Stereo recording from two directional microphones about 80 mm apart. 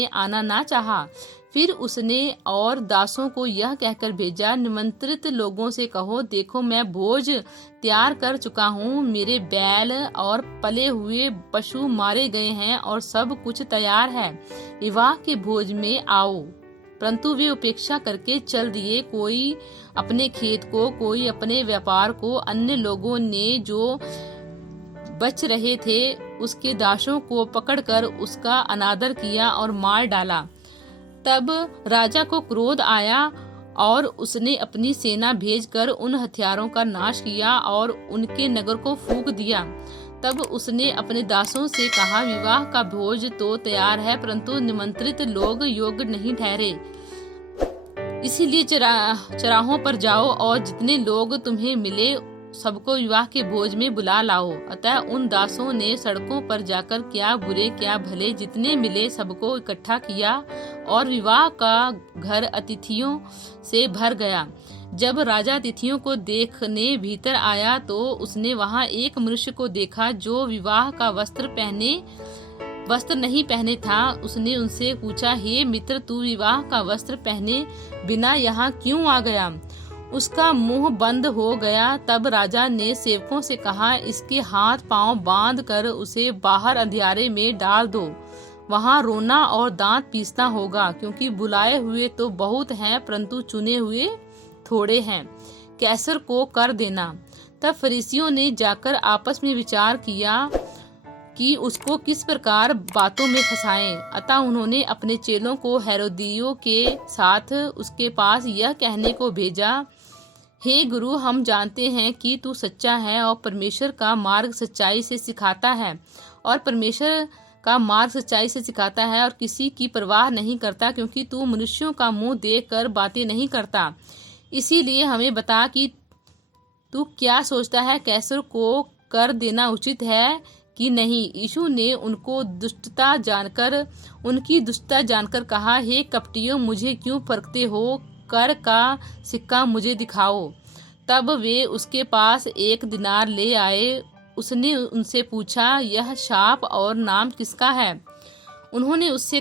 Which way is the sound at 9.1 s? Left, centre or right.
Right.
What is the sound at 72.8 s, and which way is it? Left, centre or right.
A woman's voice, right.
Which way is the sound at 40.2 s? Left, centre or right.
Right.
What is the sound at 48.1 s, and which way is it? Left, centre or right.
A woman's voice, right.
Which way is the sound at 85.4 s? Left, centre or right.
Right.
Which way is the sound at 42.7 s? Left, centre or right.
Right.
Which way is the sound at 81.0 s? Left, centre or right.
Right.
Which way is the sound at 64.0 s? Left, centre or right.
Right.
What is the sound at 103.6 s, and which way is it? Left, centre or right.
A woman's voice, right.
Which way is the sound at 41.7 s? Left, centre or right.
Centre.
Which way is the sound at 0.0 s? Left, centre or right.
Right.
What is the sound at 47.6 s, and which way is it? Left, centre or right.
Music, centre.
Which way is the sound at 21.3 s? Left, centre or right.
Right.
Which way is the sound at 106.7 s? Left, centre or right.
Right.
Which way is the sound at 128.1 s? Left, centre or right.
Right.